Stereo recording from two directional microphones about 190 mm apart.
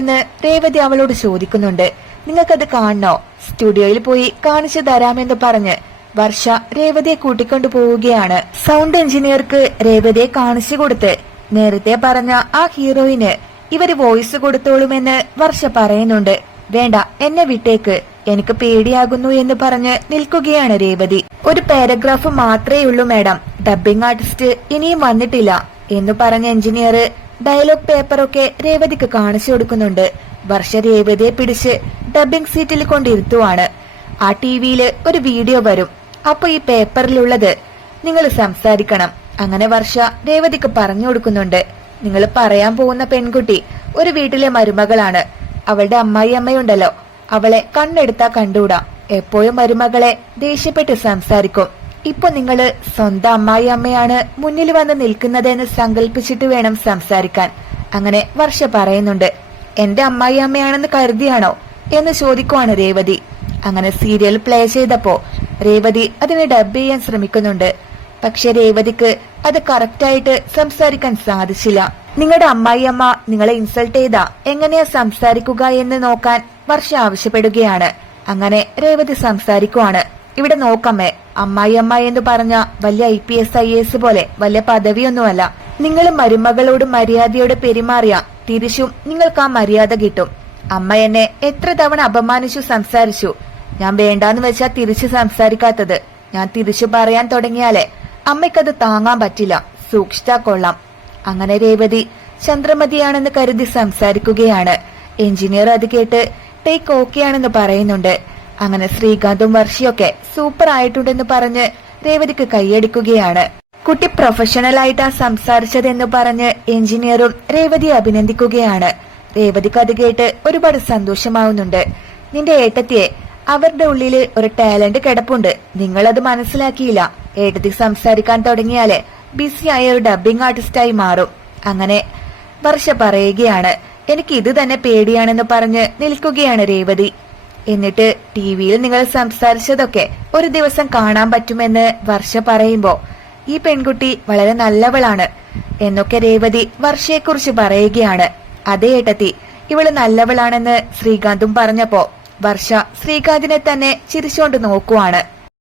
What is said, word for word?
എന്ന് രേവതി അവളോട് ചോദിക്കുന്നുണ്ട്. നിങ്ങൾക്കത് കാണണോ? സ്റ്റുഡിയോയിൽ പോയി കാണിച്ചു തരാമെന്ന് പറഞ്ഞ് വർഷ രേവതിയെ കൂട്ടിക്കൊണ്ടു പോവുകയാണ്. സൗണ്ട് എഞ്ചിനീയർക്ക് രേവതിയെ കാണിച്ചു കൊടുത്ത് നേരത്തെ പറഞ്ഞ ആ ഹീറോയിന് ഇവര് വോയിസ് കൊടുത്തോളുമെന്ന് വർഷ പറയുന്നുണ്ട്. വേണ്ട, എന്നെ വിട്ടേക്ക്, എനിക്ക് പേടിയാകുന്നു എന്ന് പറഞ്ഞ് നിൽക്കുകയാണ് രേവതി. ഒരു പാരഗ്രാഫ് മാത്രമേ ഉള്ളൂ മാഡം, ഡബ്ബിംഗ് ആർട്ടിസ്റ്റ് ഇനിയും വന്നിട്ടില്ല എന്ന് പറഞ്ഞ എഞ്ചിനീയർ ഡയലോഗ് പേപ്പറൊക്കെ രേവതിക്ക് കാണിച്ചു കൊടുക്കുന്നുണ്ട്. വർഷ രേവതിയെ പിടിച്ച് ഡബ്ബിംഗ് സീറ്റിൽ കൊണ്ടിരുത്തുവാണ്. ആ ടിവിയില് ഒരു വീഡിയോ വരും, അപ്പൊ ഈ പേപ്പറിലുള്ളത് നിങ്ങൾ സംസാരിക്കണം. അങ്ങനെ വർഷ രേവതിക്ക് പറഞ്ഞു കൊടുക്കുന്നുണ്ട്. നിങ്ങൾ പറയാൻ പോകുന്ന പെൺകുട്ടി ഒരു വീട്ടിലെ മരുമകളാണ്. അവളുടെ അമ്മായി അമ്മയുണ്ടല്ലോ, അവളെ കണ്ണെടുത്താ കണ്ടൂടാ, എപ്പോഴും മരുമകളെ ദേഷ്യപ്പെട്ട് സംസാരിക്കും. ഇപ്പൊ നിങ്ങള് സ്വന്തം അമ്മായി അമ്മയാണ് മുന്നിൽ വന്ന് നിൽക്കുന്നതെന്ന് സങ്കല്പിച്ചിട്ട് വേണം സംസാരിക്കാൻ. അങ്ങനെ വർഷ പറയുന്നുണ്ട്. എന്റെ അമ്മായി അമ്മയാണെന്ന് കരുതിയാണോ എന്ന് ചോദിക്കുവാണ് രേവതി. അങ്ങനെ സീരിയൽ പ്ലേ ചെയ്തപ്പോ രേവതി അതിനെ ഡബ് ചെയ്യാൻ ശ്രമിക്കുന്നുണ്ട്. പക്ഷെ രേവതിക്ക് അത് കറക്റ്റായിട്ട് സംസാരിക്കാൻ സാധിച്ചില്ല. നിങ്ങളുടെ അമ്മായി അമ്മ നിങ്ങളെ ഇൻസൾട്ട് ചെയ്താ എങ്ങനെയാ സംസാരിക്കുക എന്ന് നോക്കാൻ വർഷ ആവശ്യപ്പെടുകയാണ്. അങ്ങനെ രേവതി സംസാരിക്കുവാണ്. ഇവിടെ നോക്കമ്മേ, അമ്മായി അമ്മ എന്ന് പറഞ്ഞ വലിയ I P S I S പോലെ വലിയ പദവിയൊന്നുമല്ല. നിങ്ങൾ മരുമകളോട് മര്യാദയോടെ പെരുമാറിയ തിരിച്ചും നിങ്ങൾക്ക് ആ മര്യാദ കിട്ടും. അമ്മ എന്നെ എത്ര തവണ അപമാനിച്ചു സംസാരിച്ചു. ഞാൻ വേണ്ടാന്ന് വെച്ചാ തിരിച്ചു സംസാരിക്കാത്തത്. ഞാൻ തിരിച്ചു പറയാൻ തുടങ്ങിയാലേ അമ്മയ്ക്കത് താങ്ങാൻ പറ്റില്ല. സൂക്ഷിച്ചാ കൊള്ളാം. അങ്ങനെ രേവതി ചന്ദ്രമതിയാണെന്ന് കരുതി സംസാരിക്കുകയാണ്. എഞ്ചിനീയർ അത് കേട്ട് ടേക്ക് ഓക്കെ ആണെന്ന് പറയുന്നുണ്ട്. അങ്ങനെ ശ്രീകാന്തും വർഷയൊക്കെ സൂപ്പർ ആയിട്ടുണ്ടെന്ന് പറഞ്ഞ് രേവതിക്ക് കൈയടിക്കുകയാണ്. കുട്ടി പ്രൊഫഷണൽ ആയിട്ടാ സംസാരിച്ചതെന്ന് പറഞ്ഞ് എഞ്ചിനീയറും രേവതിയെ അഭിനന്ദിക്കുകയാണ്. രേവതിക്ക് അത് കേട്ട് ഒരുപാട് സന്തോഷമാവുന്നുണ്ട്. നിന്റെ ഏട്ടത്തിയെ അവരുടെ ഉള്ളില് ഒരു ടാലന്റ് കിടപ്പുണ്ട്, നിങ്ങളത് മനസ്സിലാക്കിയില്ല. ഏട്ടത്തി സംസാരിക്കാൻ തുടങ്ങിയാലേ ബിസിയായ ഒരു ഡബ്ബിംഗ് ആർട്ടിസ്റ്റായി മാറും. അങ്ങനെ വർഷ പറയുകയാണ്. എനിക്ക് ഇത് തന്നെ പേടിയാണെന്ന് പറഞ്ഞ് നിൽക്കുകയാണ് രേവതി. എന്നിട്ട് ടിവിയിൽ നിങ്ങൾ സംസാരിച്ചതൊക്കെ ഒരു ദിവസം കാണാൻ പറ്റുമെന്ന് വർഷ പറയുമ്പോ ഈ പെൺകുട്ടി വളരെ നല്ലവളാണ് എന്നൊക്കെ രേവതി വർഷയെക്കുറിച്ച് പറയുകയാണ്. അതേ ഏട്ടത്തി, ഇവള് നല്ലവളാണെന്ന് ശ്രീകാന്തും പറഞ്ഞപ്പോ വർഷ ശ്രീകാന്തിനെ തന്നെ ചിരിച്ചോണ്ട് നോക്കുവാണ്.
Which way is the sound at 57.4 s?
10° right (ahead or behind).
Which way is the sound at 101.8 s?
20° right (ahead or behind).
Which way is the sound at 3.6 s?
25° right (ahead or behind).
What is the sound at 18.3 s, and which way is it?
Speech, 10° right (ahead or behind).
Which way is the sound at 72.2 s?
5° left (ahead or behind).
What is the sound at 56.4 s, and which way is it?
A man's voice, 15° right (ahead or behind).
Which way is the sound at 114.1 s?
Centre (ahead or behind).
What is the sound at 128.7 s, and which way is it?
A woman's voice, 10° right (ahead or behind).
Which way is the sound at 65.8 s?
15° right (ahead or behind).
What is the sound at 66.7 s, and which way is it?
A woman's voice, 20° right (ahead or behind).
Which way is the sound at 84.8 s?
20° right (ahead or behind).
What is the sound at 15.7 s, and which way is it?
Speech, 10° right (ahead or behind).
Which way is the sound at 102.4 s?
10° right (ahead or behind).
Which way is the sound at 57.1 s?
25° right (ahead or behind).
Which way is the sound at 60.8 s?
25° right (ahead or behind).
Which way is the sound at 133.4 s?
15° right (ahead or behind).